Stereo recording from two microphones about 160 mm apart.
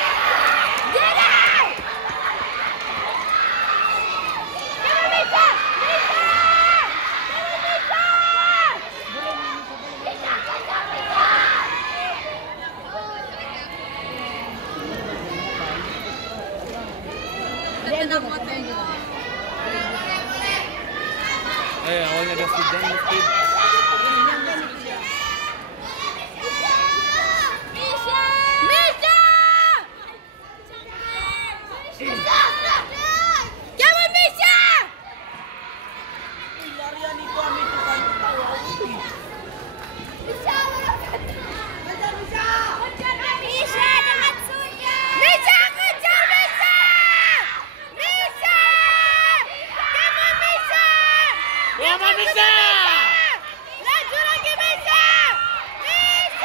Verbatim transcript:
Eh, awalnya ada speed dan speed. Misha! Misha! Misha! Come on, Misha! Larian itu kami itu kan tahu. Misha! Kejar Misha! Kejar Misha dengan Surya! Misha kejar Misha! Misha! Come on, Misha! Come on, Misha!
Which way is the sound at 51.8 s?
35° left (ahead or behind).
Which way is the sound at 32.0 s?
90° right.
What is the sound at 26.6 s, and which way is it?
Crowd, 70° right (ahead or behind).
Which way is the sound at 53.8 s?
40° right (ahead or behind).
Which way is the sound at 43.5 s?
50° right (ahead or behind).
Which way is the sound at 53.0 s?
50° right (ahead or behind).